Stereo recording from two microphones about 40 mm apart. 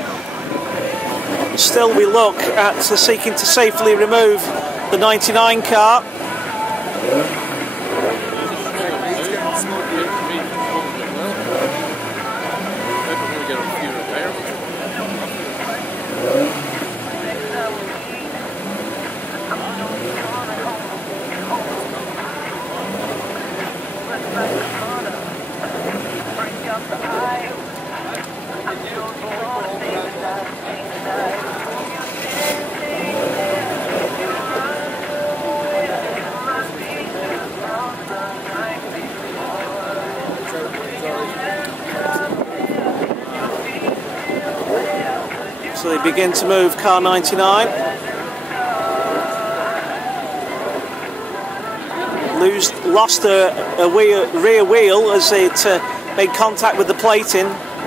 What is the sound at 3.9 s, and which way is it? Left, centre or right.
Speech, centre.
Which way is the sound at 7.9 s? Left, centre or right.
Left.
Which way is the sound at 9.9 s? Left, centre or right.
Centre.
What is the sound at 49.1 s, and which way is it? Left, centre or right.
Music, centre.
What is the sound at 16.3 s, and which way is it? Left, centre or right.
Vehicle, left.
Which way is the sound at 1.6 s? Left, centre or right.
Centre.